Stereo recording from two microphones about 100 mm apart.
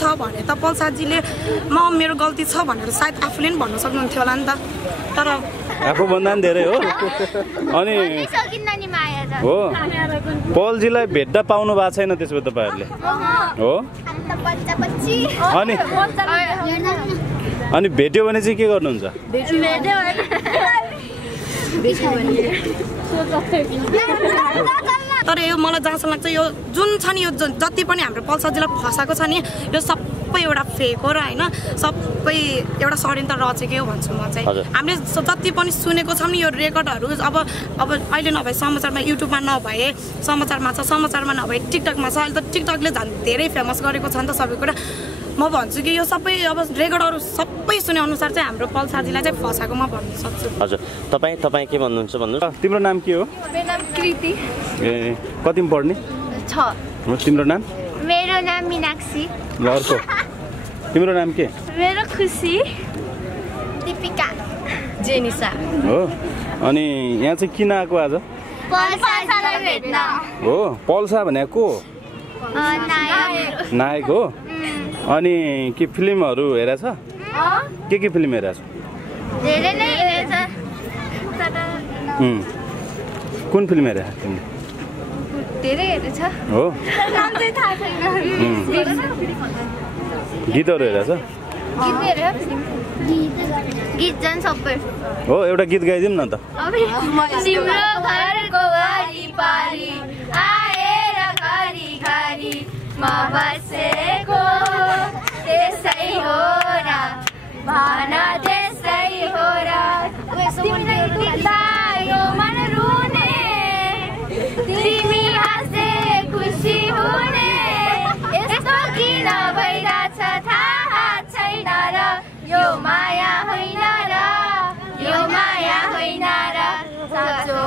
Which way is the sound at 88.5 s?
15° right (ahead or behind).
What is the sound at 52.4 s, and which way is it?
Speech, 20° right (ahead or behind).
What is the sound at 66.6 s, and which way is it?
A woman's voice, 15° right (ahead or behind).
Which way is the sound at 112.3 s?
15° right (ahead or behind).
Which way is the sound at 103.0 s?
10° right (ahead or behind).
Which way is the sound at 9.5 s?
20° right (ahead or behind).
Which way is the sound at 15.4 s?
10° right (ahead or behind).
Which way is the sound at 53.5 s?
10° right (ahead or behind).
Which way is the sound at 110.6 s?
20° right (ahead or behind).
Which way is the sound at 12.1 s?
10° right (ahead or behind).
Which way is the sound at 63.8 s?
5° left (ahead or behind).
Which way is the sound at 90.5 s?
15° right (ahead or behind).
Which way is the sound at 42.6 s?
Centre (ahead or behind).